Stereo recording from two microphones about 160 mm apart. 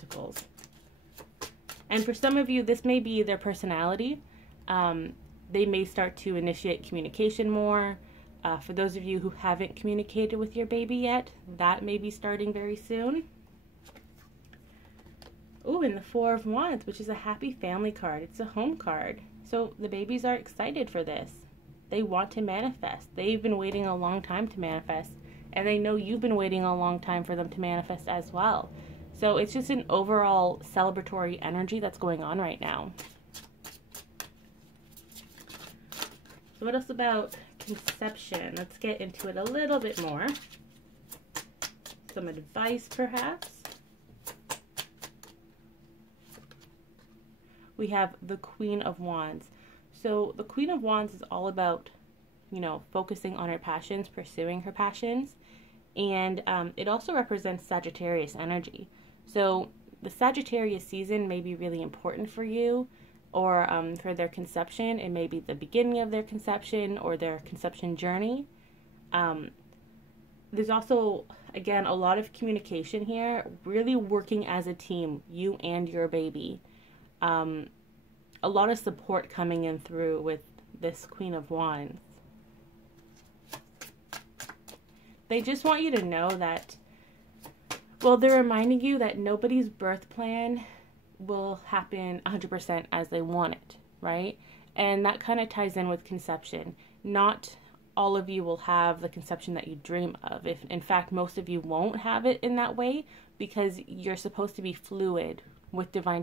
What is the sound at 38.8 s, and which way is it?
Speech, 50° right (ahead or behind).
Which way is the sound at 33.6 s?
30° right (ahead or behind).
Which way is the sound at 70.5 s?
50° right (ahead or behind).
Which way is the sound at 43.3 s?
25° right (ahead or behind).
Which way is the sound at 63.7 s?
50° right (ahead or behind).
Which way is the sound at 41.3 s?
30° right (ahead or behind).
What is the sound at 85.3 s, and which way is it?
Speech, 40° right (ahead or behind).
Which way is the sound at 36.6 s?
45° right (ahead or behind).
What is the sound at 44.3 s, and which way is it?
Music, 25° right (ahead or behind).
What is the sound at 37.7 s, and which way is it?
Speech, 30° right (ahead or behind).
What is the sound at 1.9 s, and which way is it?
A woman's voice, 45° right (ahead or behind).